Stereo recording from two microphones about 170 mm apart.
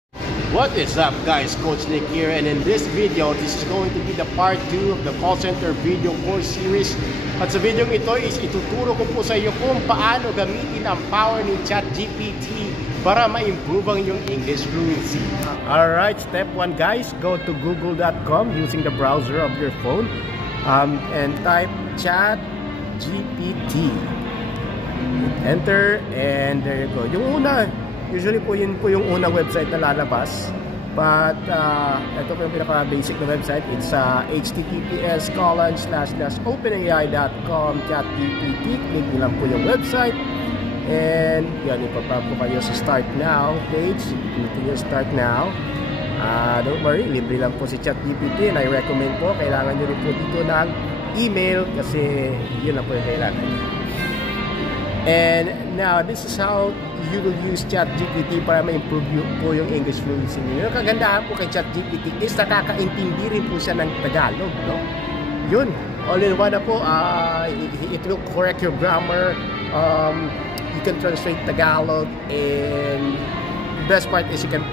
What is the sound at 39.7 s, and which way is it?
Speech, 25° left (ahead or behind).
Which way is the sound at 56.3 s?
25° left (ahead or behind).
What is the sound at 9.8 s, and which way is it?
Speech, 5° right (ahead or behind).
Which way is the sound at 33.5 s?
25° left (ahead or behind).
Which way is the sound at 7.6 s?
5° right (ahead or behind).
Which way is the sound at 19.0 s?
15° left (ahead or behind).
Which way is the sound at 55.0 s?
25° left (ahead or behind).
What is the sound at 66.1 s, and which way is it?
Speech, 15° left (ahead or behind).